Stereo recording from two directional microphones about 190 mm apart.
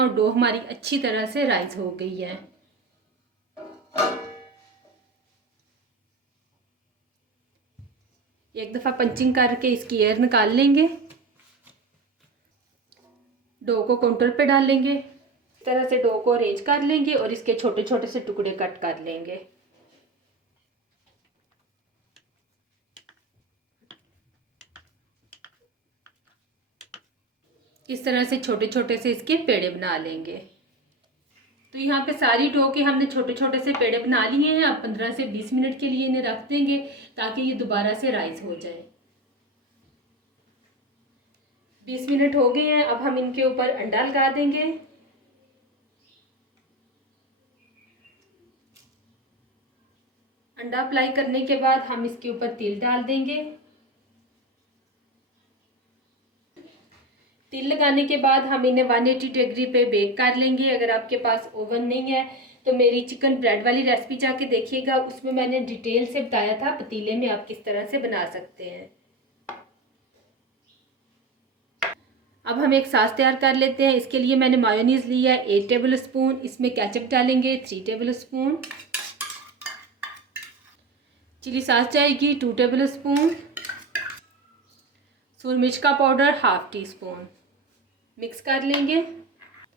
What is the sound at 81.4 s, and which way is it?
A woman's voice, 65° right (ahead or behind).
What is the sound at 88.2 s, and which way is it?
Speech, 45° right (ahead or behind).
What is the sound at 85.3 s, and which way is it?
A woman's voice, 65° right (ahead or behind).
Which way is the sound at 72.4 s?
65° right (ahead or behind).